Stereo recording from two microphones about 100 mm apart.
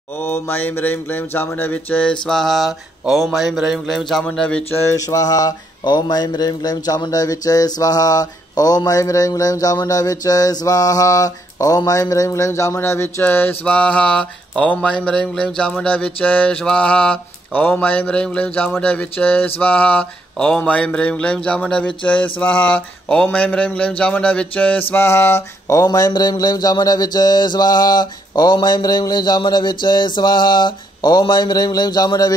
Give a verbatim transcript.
ओम ऐं ह्रीं क्लीं चामुण्डविच्चे स्वाहा। ओम ऐं ह्रीं क्लीं चामुण्डविच्चे स्वाहा। ओम ऐं ह्रीं क्लीं चामुण्डविच्चे स्वाहा। ओम ऐं ह्रीं क्लीं चामुण्डविच्चे स्वाहा। ओम ऐं ह्रीं क्लीं चामुण्डविच्चे स्वाहा। ओम ऐं ह्रीं क्लीं चामुण्डविच्चे स्वाहा। ओम ऐं ह्रीं क्लीं चामुण्डविच्चे स्वाहा। ओम ऐं ह्रीं क्लीं चामुण्डविच्चे स्वाहा। ओम ऐं ह्रीं क्लीं चामुण्डविच्चे स्वाहा। ओम ऐं ह्रीं क्लीं चामुण्डविच्चे स्वाहा। ओम ऐं ह्रीं क्लीं चामुण्डविच्चे स्वाहा। ओम ऐं ह्रीं क्लीं चामुण्डविच्चे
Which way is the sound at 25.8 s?
40° left (ahead or behind).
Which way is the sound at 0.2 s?
25° left (ahead or behind).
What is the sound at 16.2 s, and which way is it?
Mantra, 15° left (ahead or behind).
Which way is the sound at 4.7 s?
30° left (ahead or behind).